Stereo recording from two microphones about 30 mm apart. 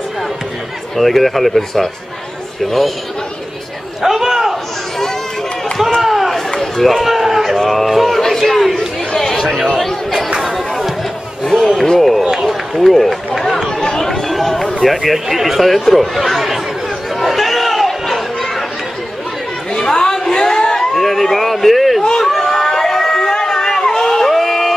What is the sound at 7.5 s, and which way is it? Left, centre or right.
A man's voice, centre.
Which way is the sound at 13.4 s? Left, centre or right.
Centre.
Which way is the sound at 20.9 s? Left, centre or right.
Centre.